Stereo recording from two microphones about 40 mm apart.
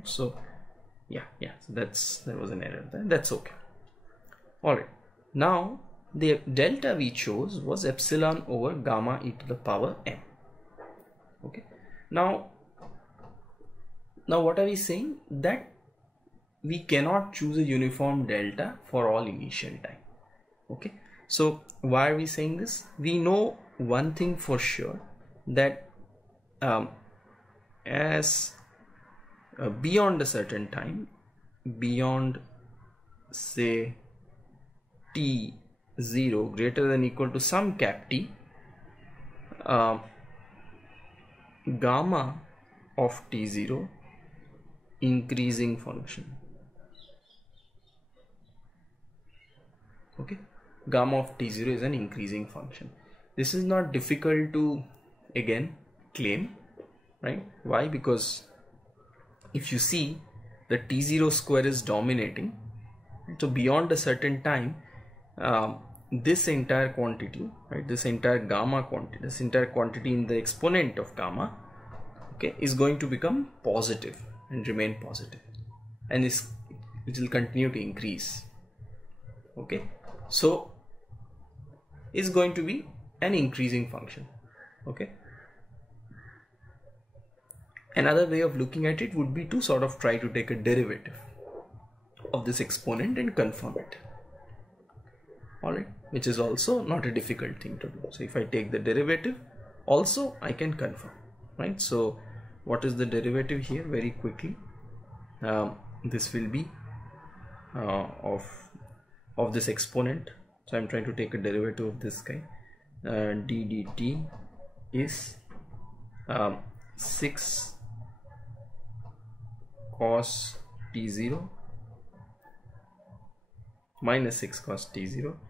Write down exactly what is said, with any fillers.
So yeah, yeah, so that's, there was an error there. That's okay. All right. Now the delta we chose was epsilon over gamma e to the power m. Okay. Now, now what are we saying? That we cannot choose a uniform delta for all initial time. Okay. So why are we saying this? We know one thing for sure, that um, as uh, beyond a certain time, beyond say t zero greater than equal to some cap t, uh, gamma of t zero increasing function. Okay, gamma of t zero is an increasing function. This is not difficult to again claim, right? Why? Because if you see, the t zero square is dominating, so beyond a certain time, um, this entire quantity, right, this entire gamma quantity, this entire quantity in the exponent of gamma, okay, is going to become positive and remain positive, and this it will continue to increase. Okay, so it's going to be an increasing function. Okay, another way of looking at it would be to sort of try to take a derivative of this exponent and confirm it. All right, which is also not a difficult thing to do. So if I take the derivative, also I can confirm, right? So what is the derivative here? Very quickly, um, this will be uh, of of this exponent. So I'm trying to take a derivative of this guy. Uh, d dt is um, six cos t zero minus six cos t zero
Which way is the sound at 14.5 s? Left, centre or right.
Centre.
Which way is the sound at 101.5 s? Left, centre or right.
Centre.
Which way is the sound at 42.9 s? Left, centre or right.
Centre.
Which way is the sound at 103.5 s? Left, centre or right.
Left.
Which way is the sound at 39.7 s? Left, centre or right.
Left.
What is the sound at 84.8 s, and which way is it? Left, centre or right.
Speech, centre.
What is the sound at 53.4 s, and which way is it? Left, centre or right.
A man's voice, centre.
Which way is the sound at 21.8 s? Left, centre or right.
Centre.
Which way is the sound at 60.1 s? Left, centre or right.
Centre.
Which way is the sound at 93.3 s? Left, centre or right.
Centre.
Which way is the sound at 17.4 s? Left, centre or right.
Centre.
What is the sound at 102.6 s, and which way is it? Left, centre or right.
Speech, left.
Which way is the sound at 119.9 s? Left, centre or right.
Centre.